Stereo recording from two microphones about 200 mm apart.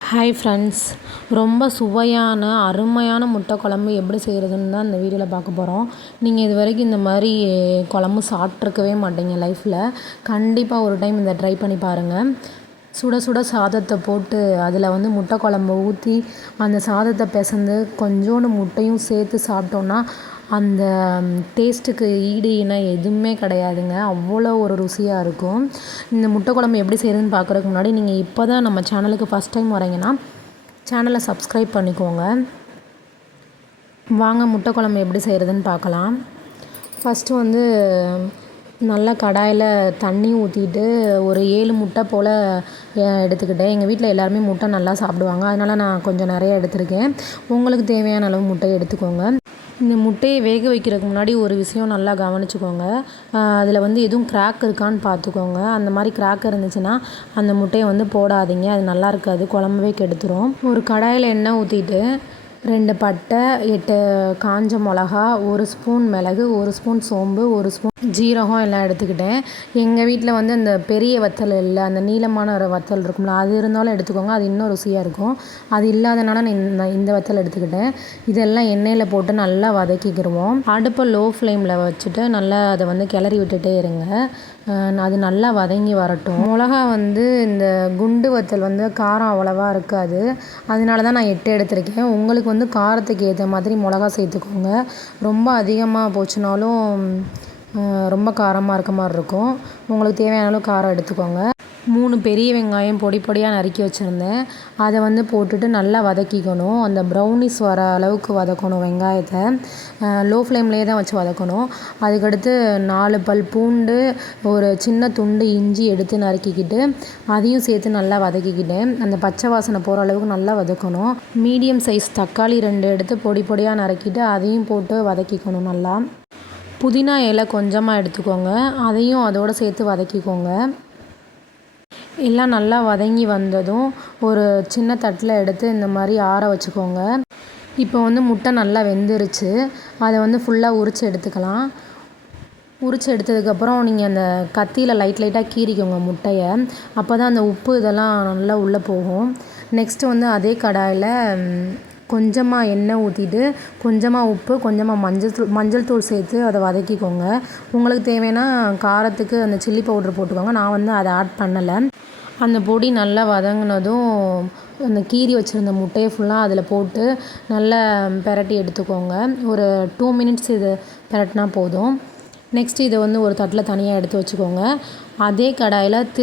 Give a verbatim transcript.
Hi friends, ரொம்ப சுவையான அருமையான முட்டை குழம்பு எப்படி செய்கிறதுன்னு தான் இந்த வீடியோவில் பார்க்க போகிறோம். நீங்கள் இது வரைக்கும் இந்த மாதிரி குழம்பு சாப்பிட்ருக்கவே மாட்டீங்க லைஃப்பில். கண்டிப்பாக ஒரு டைம் இதை ட்ரை பண்ணி பாருங்கள். சுட சுட சாதத்தை போட்டு அதில் வந்து முட்டை குழம்பு ஊற்றி அந்த சாதத்தை பிசைந்து கொஞ்சோண்டு முட்டையும் சேர்த்து சாப்பிட்டோன்னா அந்த டேஸ்ட்டுக்கு ஈடு இணை எதுவுமே கிடையாதுங்க. அவ்வளோ ஒரு ருசியாக இருக்கும். இந்த முட்டை குழம்பு எப்படி செய்கிறதுன்னு பார்க்குறதுக்கு முன்னாடி நீங்கள் இப்போ தான் நம்ம சேனலுக்கு ஃபஸ்ட் டைம் வரீங்கன்னா சேனலை சப்ஸ்கிரைப் பண்ணிக்கோங்க. வாங்க முட்டை குழம்பு எப்படி செய்கிறதுன்னு பார்க்கலாம். ஃபஸ்ட்டு வந்து நல்லா கடாயில் தண்ணி ஊற்றிட்டு ஒரு ஏழு முட்டை போல் எடுத்துக்கிட்டேன். எங்கள் வீட்டில் எல்லாருமே முட்டை நல்லா சாப்பிடுவாங்க, அதனால் நான் கொஞ்சம் நிறையா எடுத்திருக்கேன். உங்களுக்கு தேவையான அளவு முட்டையை எடுத்துக்கோங்க. இந்த முட்டையை வேக வைக்கிறதுக்கு முன்னாடி ஒரு விஷயம் நல்லா கவனிச்சுக்கோங்க. அதில் வந்து எதுவும் கிராக் இருக்கான்னு பார்த்துக்கோங்க. அந்த மாதிரி கிராக் இருந்துச்சுன்னா அந்த முட்டையை வந்து போடாதீங்க, அது நல்லா இருக்காது, குழம்பவே கெடுத்துரும். ஒரு கடாயில் எண்ணெய் ஊற்றிட்டு ரெண்டு பட்டை, எட்டு காஞ்ச மிளகா, ஒரு ஸ்பூன் மிளகு, ஒரு ஸ்பூன் சோம்பு, ஒரு ஸ்பூன் ஜீரகம் எல்லாம் எடுத்துக்கிட்டேன். எங்கள் வீட்டில் வந்து அந்த பெரிய வத்தல் இல்லை, அந்த நீளமான ஒரு வத்தல் இருக்கும்ல, அது இருந்தாலும் எடுத்துக்கோங்க, அது இன்னும் ருசியாக இருக்கும். அது இல்லாதனால நான் இந்த வத்தல் எடுத்துக்கிட்டேன். இதெல்லாம் எண்ணெயில் போட்டு நல்லா வதக்கிக்கிடுவோம். அடுப்பை லோ ஃப்ளேமில் வச்சுட்டு நல்லா அதை வந்து கிளறி விட்டுட்டே இருங்க. அது நல்லா வதங்கி வரட்டும். மிளகா வந்து இந்த குண்டு வத்தல் வந்து காரம் அவ்வளோவா இருக்காது, அதனால தான் நான் எட்டு எடுத்திருக்கேன். உங்களுக்கு வந்து காரத்துக்கு ஏற்ற மாதிரி மிளகா சேர்த்துக்கோங்க. ரொம்ப அதிகமாக போச்சுனாலும் ரொம்ப காரமாக இருக்க மாதிரி இருக்கும். உங்களுக்கு தேவையான அளவு காரம் எடுத்துக்கோங்க. மூணு பெரிய வெங்காயம் பொடி பொடியாக நறுக்கி வச்சுருந்தேன், அதை வந்து போட்டுட்டு நல்லா வதக்கிக்கணும். அந்த ப்ரௌனிஸ் வர அளவுக்கு வதக்கணும். வெங்காயத்தை லோ ஃப்ளேம்லேயே தான் வச்சு வதக்கணும். அதுக்கடுத்து நாலு பல் பூண்டு, ஒரு சின்ன துண்டு இஞ்சி எடுத்து நறுக்கிக்கிட்டு அதையும் சேர்த்து நல்லா வதக்கிக்கிட்டேன். அந்த பச்சை வாசனை போகிற அளவுக்கு நல்லா வதக்கணும். மீடியம் சைஸ் தக்காளி ரெண்டு எடுத்து பொடி பொடியாக நறுக்கிட்டு அதையும் போட்டு வதக்கிக்கணும் நல்லா. புதினா இலை கொஞ்சமாக எடுத்துக்கோங்க, அதையும் அதோடு சேர்த்து வதக்கிக்கோங்க. எல்லாம் நல்லா வதங்கி வந்ததும் ஒரு சின்ன தட்டில் எடுத்து இந்த மாதிரி ஆற வச்சுக்கோங்க. இப்போ வந்து முட்டை நல்லா வெந்துருச்சு, அதை வந்து ஃபுல்லாக உரித்து எடுத்துக்கலாம். உரித்து எடுத்ததுக்கப்புறம் நீங்கள் அந்த கத்தியில் லைட் லைட்டாக கீறிக்கோங்க முட்டையை, அப்போ தான் அந்த உப்பு இதெல்லாம் நல்லா உள்ளே போகும். நெக்ஸ்ட்டு வந்து அதே கடாயில் கொஞ்சமாக எண்ணெய் ஊற்றிட்டு கொஞ்சமாக உப்பு, கொஞ்சமாக மஞ்சள் தூள் மஞ்சள் தூள் சேர்த்து அதை வதக்கிக்கோங்க. உங்களுக்கு தேவைன்னா காரத்துக்கு அந்த சில்லி பவுட்ரு போட்டுக்கோங்க. நான் வந்து அதை ஆட் பண்ணலை. அந்த பொடி நல்லா வதங்கினதும் அந்த கீரி வச்சுருந்த முட்டையை ஃபுல்லாக அதில் போட்டு நல்லா பெரட்டி எடுத்துக்கோங்க. ஒரு டூ மினிட்ஸ் இது பெரட்டினா போதும். நெக்ஸ்ட்டு இதை வந்து ஒரு தட்டில் தனியாக எடுத்து வச்சுக்கோங்க. அதே கடாயில்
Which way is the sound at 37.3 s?
20° left (ahead or behind).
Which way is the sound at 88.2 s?
15° left (ahead or behind).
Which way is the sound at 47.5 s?
Centre (ahead or behind).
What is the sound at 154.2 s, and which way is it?
A woman's voice, 10° left (ahead or behind).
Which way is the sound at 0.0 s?
35° left (ahead or behind).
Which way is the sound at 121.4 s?
30° left (ahead or behind).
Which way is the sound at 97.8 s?
20° left (ahead or behind).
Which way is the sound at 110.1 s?
20° left (ahead or behind).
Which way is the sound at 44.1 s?
25° left (ahead or behind).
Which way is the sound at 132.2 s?
25° left (ahead or behind).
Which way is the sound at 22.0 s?
20° left (ahead or behind).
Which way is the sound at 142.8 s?
20° left (ahead or behind).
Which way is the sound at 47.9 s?
20° left (ahead or behind).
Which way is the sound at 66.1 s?
25° left (ahead or behind).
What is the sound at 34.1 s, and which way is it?
A woman's voice, 30° left (ahead or behind).